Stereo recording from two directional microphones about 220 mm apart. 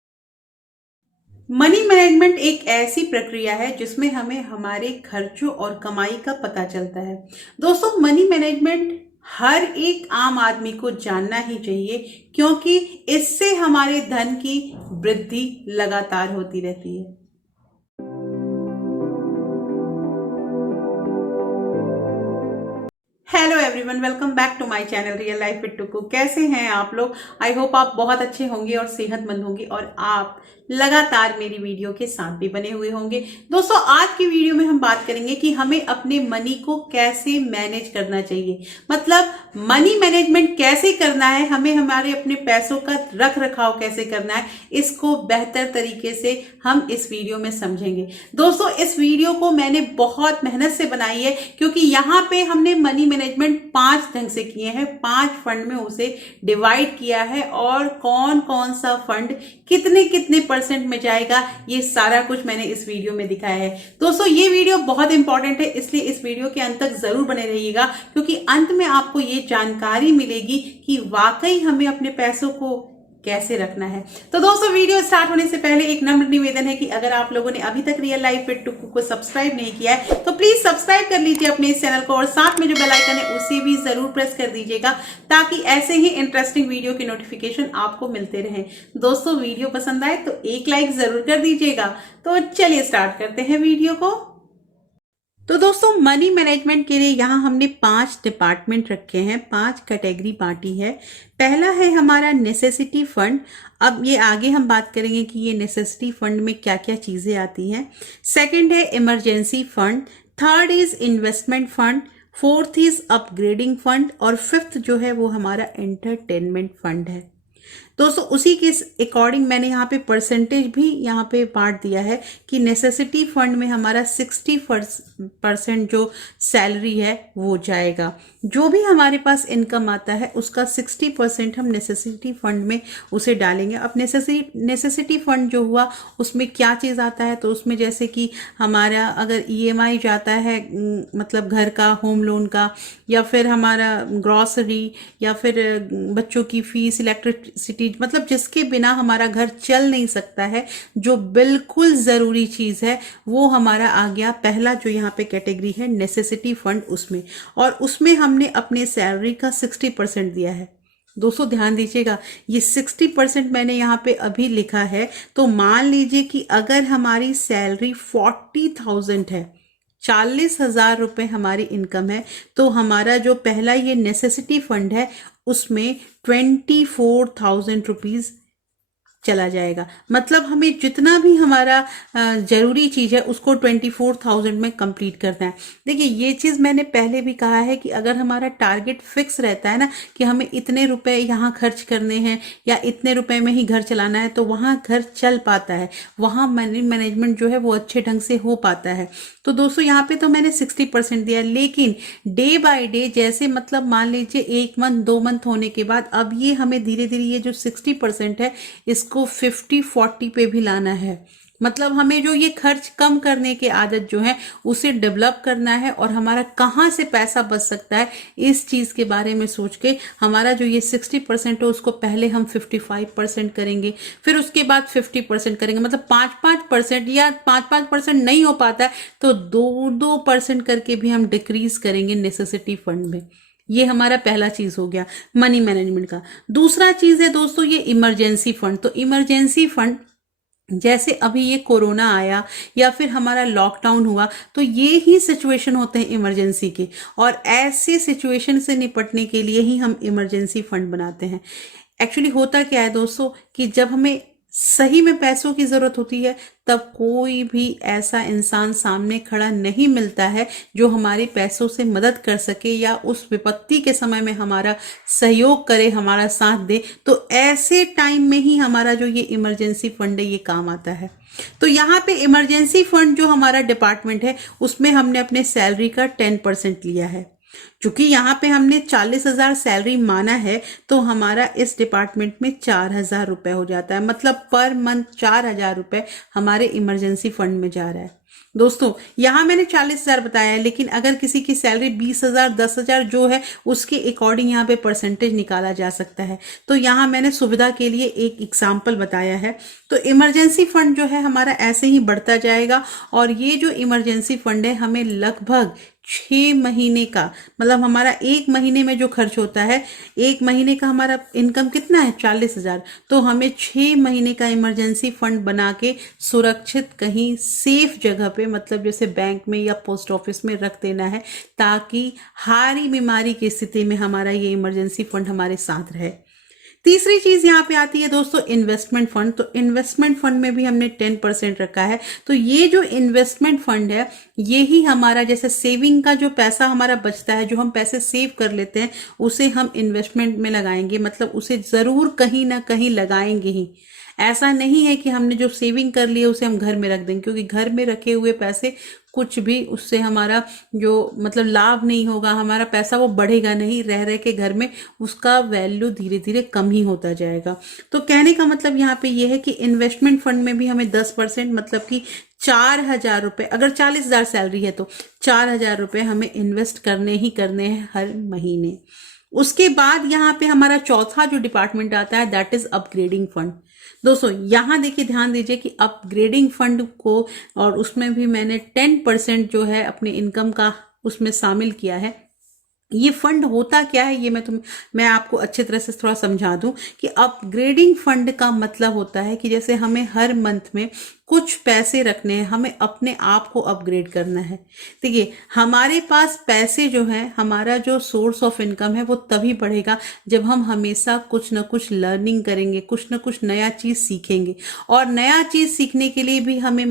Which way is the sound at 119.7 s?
50° right (ahead or behind).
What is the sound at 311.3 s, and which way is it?
A woman's voice, 50° right (ahead or behind).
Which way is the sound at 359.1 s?
50° right (ahead or behind).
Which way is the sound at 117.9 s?
50° right (ahead or behind).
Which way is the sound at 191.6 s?
50° right (ahead or behind).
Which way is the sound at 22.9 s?
5° right (ahead or behind).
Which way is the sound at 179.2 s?
50° right (ahead or behind).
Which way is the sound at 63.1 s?
5° right (ahead or behind).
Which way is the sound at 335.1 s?
45° right (ahead or behind).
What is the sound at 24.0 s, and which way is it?
A woman's voice, 5° right (ahead or behind).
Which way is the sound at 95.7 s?
45° right (ahead or behind).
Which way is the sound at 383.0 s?
50° right (ahead or behind).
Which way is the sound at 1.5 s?
5° right (ahead or behind).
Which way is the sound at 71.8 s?
5° right (ahead or behind).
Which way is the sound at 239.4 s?
45° right (ahead or behind).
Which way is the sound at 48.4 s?
5° right (ahead or behind).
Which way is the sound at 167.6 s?
50° right (ahead or behind).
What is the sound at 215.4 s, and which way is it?
Speech, 50° right (ahead or behind).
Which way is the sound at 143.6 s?
50° right (ahead or behind).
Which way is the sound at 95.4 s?
50° right (ahead or behind).